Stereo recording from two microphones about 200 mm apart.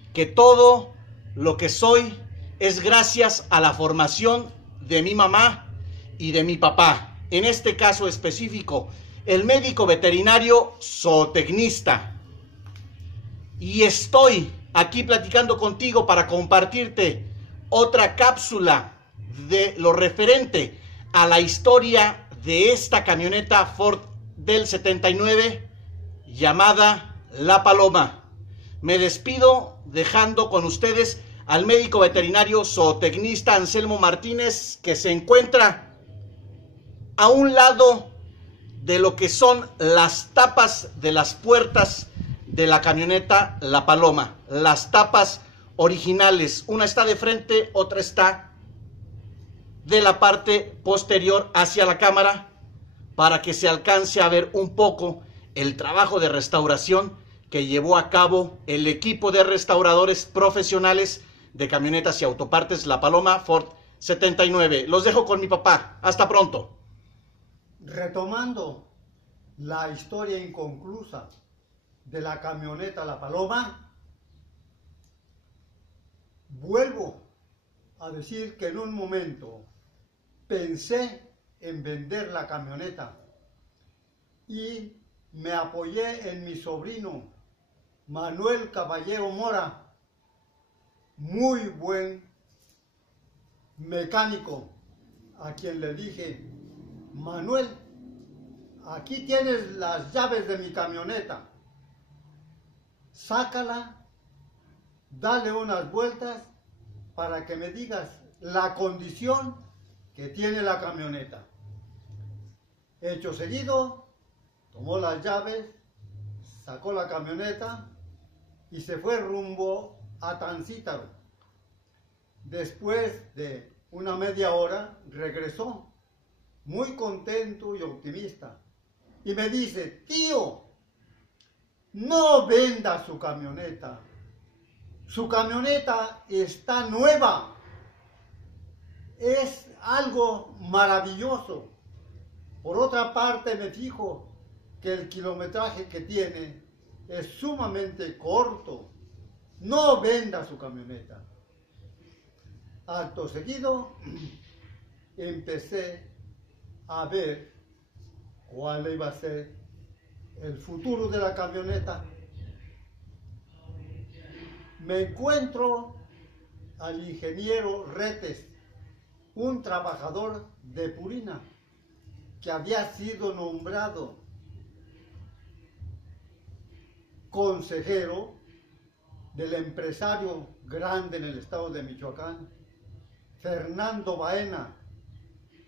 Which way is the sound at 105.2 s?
20° right (ahead or behind).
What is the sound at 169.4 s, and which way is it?
A man's voice, 20° right (ahead or behind).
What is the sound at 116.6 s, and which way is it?
Speech, 20° right (ahead or behind).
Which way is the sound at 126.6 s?
20° right (ahead or behind).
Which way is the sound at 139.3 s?
20° right (ahead or behind).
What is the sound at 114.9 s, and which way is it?
A man's voice, 20° right (ahead or behind).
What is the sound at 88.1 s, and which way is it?
A man's voice, 20° right (ahead or behind).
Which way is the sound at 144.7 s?
20° right (ahead or behind).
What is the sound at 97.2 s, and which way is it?
A man's voice, 20° right (ahead or behind).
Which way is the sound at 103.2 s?
20° right (ahead or behind).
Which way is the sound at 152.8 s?
20° right (ahead or behind).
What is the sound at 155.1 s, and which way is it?
A man's voice, 20° right (ahead or behind).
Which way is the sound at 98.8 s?
20° right (ahead or behind).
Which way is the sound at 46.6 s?
25° left (ahead or behind).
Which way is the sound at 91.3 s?
20° right (ahead or behind).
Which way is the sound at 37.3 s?
20° left (ahead or behind).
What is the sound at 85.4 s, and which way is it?
A man's voice, 20° right (ahead or behind).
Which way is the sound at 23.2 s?
30° left (ahead or behind).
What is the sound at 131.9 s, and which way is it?
Speech, 20° right (ahead or behind).